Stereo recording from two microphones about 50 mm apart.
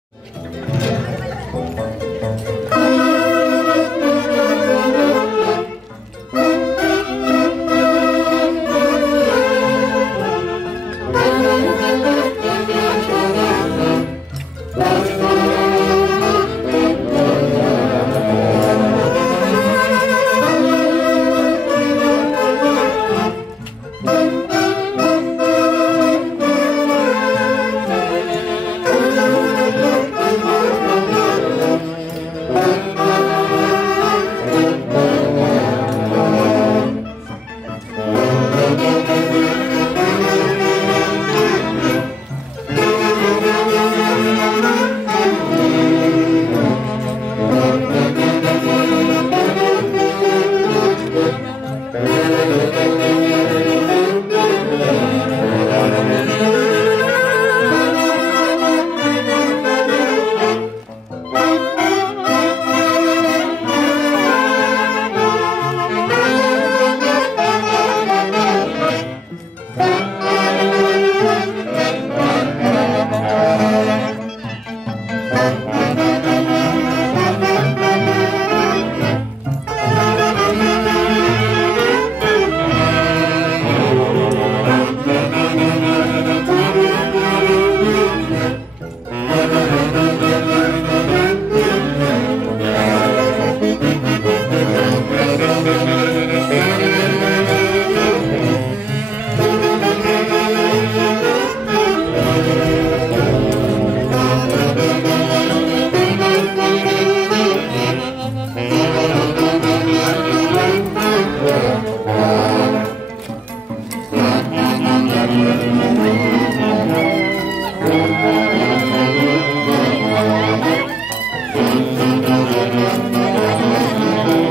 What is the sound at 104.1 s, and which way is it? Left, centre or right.
Music, right.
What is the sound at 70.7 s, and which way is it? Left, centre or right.
Music, centre.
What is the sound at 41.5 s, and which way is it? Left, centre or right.
Music, centre.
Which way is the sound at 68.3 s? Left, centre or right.
Centre.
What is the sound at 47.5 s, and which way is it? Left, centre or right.
Music, left.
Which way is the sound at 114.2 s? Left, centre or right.
Right.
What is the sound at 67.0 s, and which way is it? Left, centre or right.
Music, centre.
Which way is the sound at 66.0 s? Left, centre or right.
Left.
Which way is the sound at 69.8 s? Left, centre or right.
Centre.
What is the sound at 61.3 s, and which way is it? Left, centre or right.
Brass instrument, left.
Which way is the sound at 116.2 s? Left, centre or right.
Right.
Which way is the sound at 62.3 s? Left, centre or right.
Left.